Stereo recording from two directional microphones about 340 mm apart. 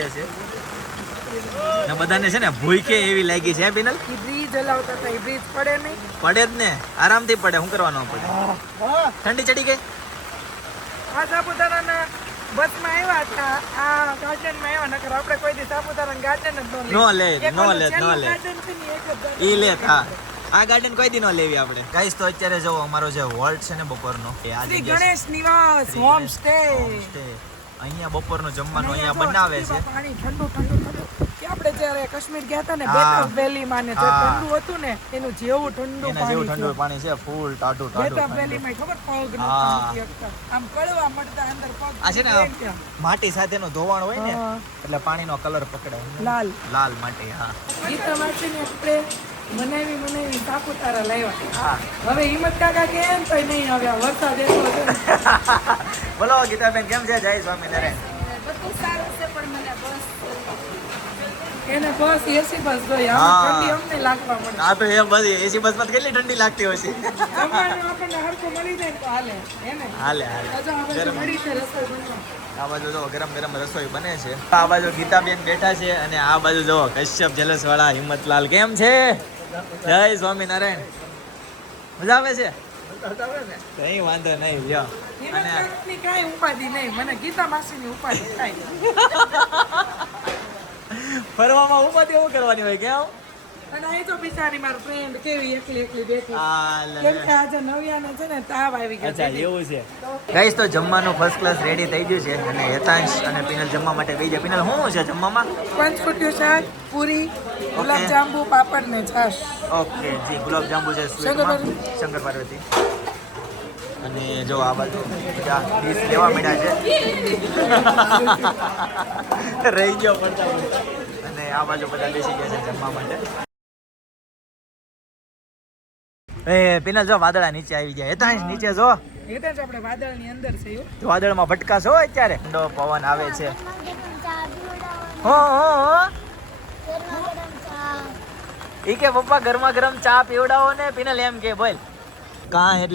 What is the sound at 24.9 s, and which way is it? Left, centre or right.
Speech, right.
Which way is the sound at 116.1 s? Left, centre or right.
Centre.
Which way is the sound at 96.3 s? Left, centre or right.
Centre.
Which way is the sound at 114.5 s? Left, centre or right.
Centre.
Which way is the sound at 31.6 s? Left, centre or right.
Centre.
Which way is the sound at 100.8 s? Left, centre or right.
Centre.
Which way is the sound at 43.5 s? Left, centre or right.
Centre.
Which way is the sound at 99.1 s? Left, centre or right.
Left.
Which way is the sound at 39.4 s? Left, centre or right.
Centre.